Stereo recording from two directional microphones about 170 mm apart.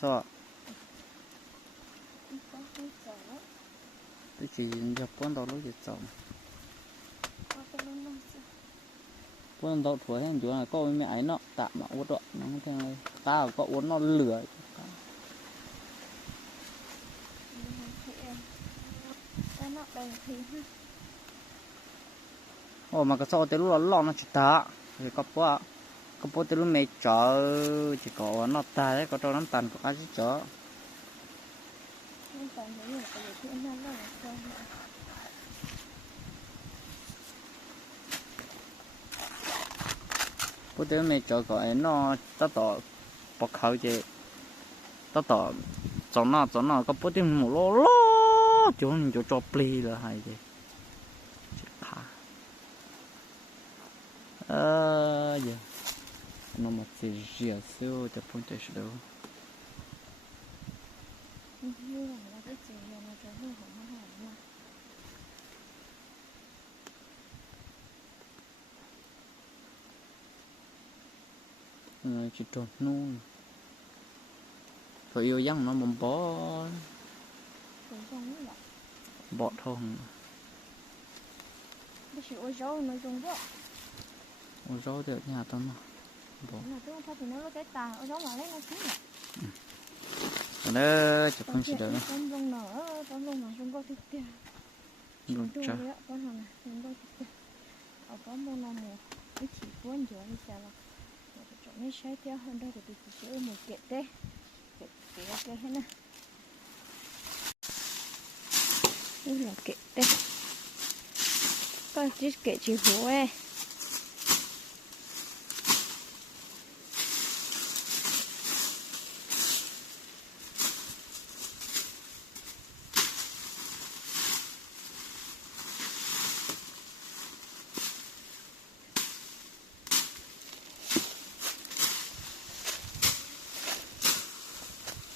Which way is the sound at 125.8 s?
10° left (ahead or behind).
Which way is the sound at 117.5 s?
20° left (ahead or behind).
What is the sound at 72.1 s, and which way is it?
Speech, 30° left (ahead or behind).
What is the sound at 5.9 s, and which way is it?
Speech, 15° left (ahead or behind).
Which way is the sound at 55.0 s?
30° left (ahead or behind).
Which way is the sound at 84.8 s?
25° left (ahead or behind).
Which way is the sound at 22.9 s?
15° left (ahead or behind).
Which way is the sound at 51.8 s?
10° left (ahead or behind).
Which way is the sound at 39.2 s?
5° left (ahead or behind).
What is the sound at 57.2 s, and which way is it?
Speech, 35° left (ahead or behind).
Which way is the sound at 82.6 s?
Centre (ahead or behind).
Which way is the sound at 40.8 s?
20° left (ahead or behind).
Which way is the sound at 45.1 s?
10° left (ahead or behind).